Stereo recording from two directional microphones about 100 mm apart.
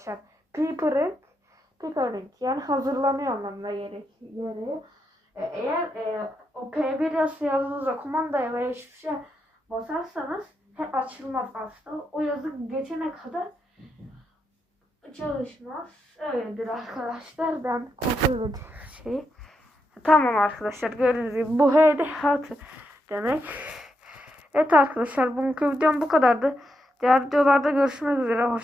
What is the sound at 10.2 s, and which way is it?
A woman's voice, 10° right (ahead or behind).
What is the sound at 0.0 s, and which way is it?
A woman's voice, 30° right (ahead or behind).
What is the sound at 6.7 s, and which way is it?
A woman's voice, 10° right (ahead or behind).